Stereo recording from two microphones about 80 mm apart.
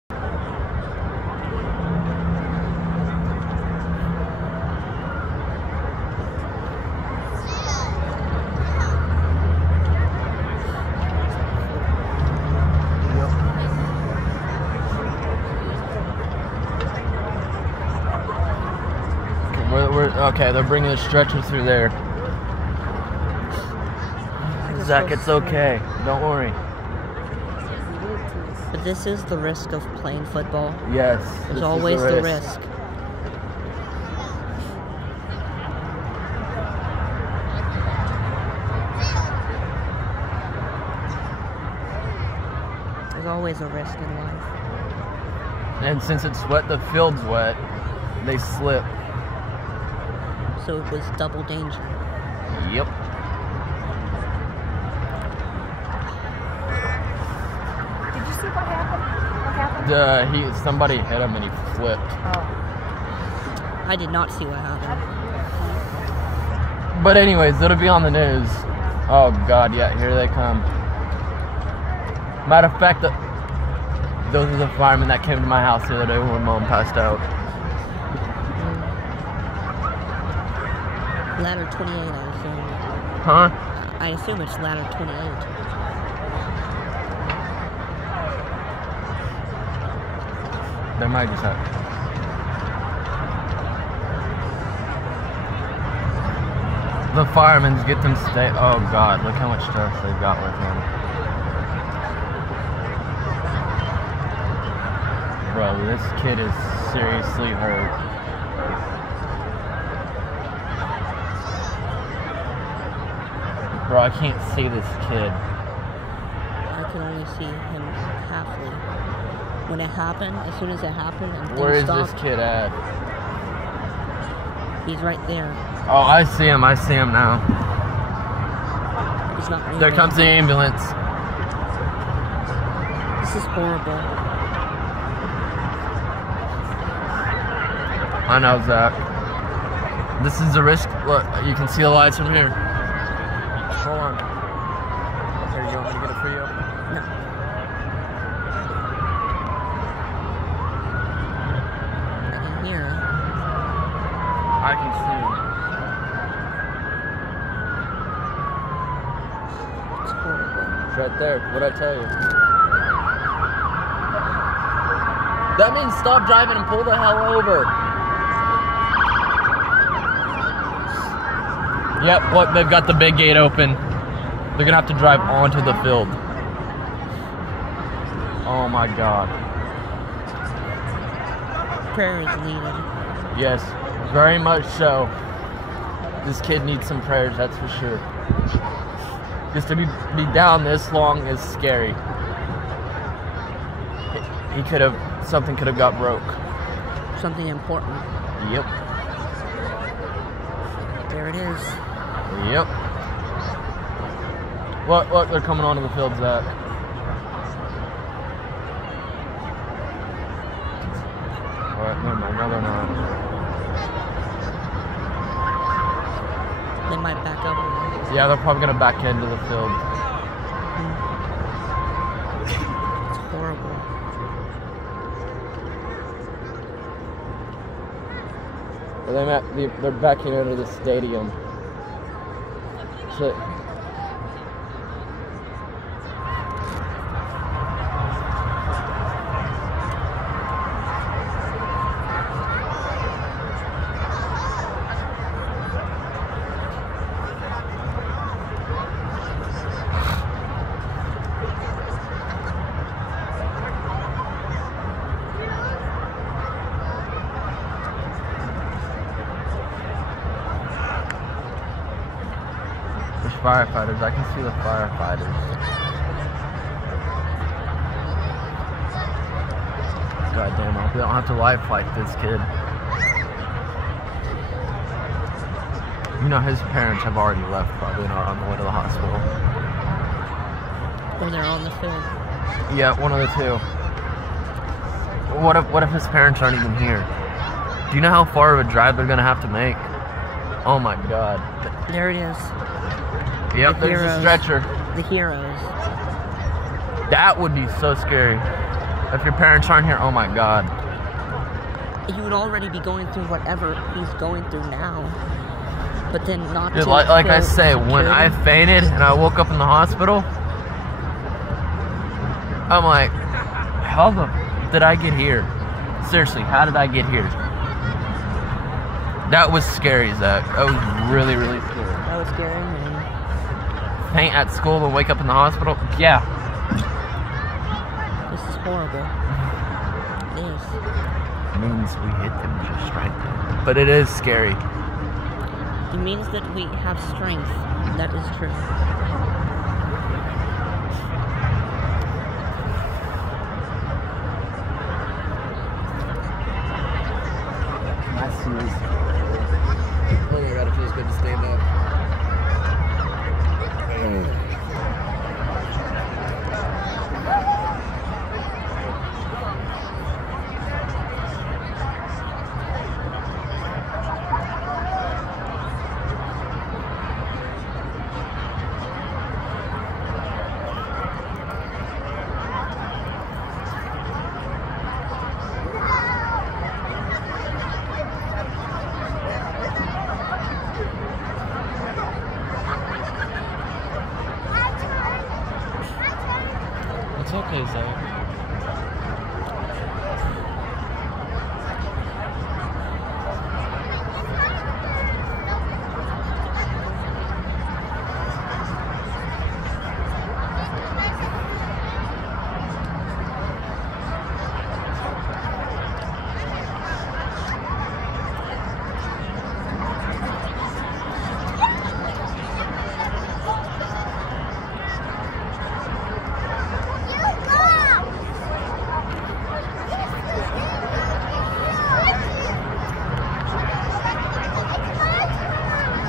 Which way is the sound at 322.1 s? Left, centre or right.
Right.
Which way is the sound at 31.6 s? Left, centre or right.
Right.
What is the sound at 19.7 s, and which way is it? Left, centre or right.
Speech, right.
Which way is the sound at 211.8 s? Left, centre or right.
Right.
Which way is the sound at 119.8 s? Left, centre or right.
Right.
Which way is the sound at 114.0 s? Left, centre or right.
Right.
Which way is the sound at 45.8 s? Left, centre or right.
Right.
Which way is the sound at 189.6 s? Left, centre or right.
Right.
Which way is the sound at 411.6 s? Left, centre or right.
Left.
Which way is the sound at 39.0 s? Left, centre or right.
Left.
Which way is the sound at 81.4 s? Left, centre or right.
Right.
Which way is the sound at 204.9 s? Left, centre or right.
Right.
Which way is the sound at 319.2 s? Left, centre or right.
Right.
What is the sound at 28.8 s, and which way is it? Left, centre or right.
Speech, right.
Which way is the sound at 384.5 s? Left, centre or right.
Left.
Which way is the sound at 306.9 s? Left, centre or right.
Right.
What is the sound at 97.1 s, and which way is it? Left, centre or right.
Speech, right.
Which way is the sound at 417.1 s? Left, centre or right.
Left.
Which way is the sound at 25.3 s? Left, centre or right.
Right.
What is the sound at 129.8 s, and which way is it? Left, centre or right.
Speech, right.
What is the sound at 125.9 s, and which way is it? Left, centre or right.
Speech, right.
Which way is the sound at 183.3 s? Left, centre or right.
Right.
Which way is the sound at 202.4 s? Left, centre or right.
Right.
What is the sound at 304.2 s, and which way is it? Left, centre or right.
Speech, right.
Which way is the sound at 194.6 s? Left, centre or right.
Right.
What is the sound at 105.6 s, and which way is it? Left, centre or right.
Speech, right.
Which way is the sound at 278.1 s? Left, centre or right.
Right.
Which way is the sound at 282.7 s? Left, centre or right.
Right.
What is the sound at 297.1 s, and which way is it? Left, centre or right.
Speech, right.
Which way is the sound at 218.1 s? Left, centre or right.
Right.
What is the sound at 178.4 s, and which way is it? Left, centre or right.
Speech, right.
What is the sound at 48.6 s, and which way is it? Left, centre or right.
Speech, right.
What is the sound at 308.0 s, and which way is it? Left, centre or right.
Speech, right.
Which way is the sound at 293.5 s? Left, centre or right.
Right.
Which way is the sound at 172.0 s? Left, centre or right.
Right.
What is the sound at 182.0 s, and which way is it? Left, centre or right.
Speech, right.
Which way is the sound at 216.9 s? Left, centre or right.
Right.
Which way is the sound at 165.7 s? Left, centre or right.
Right.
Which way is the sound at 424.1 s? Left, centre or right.
Left.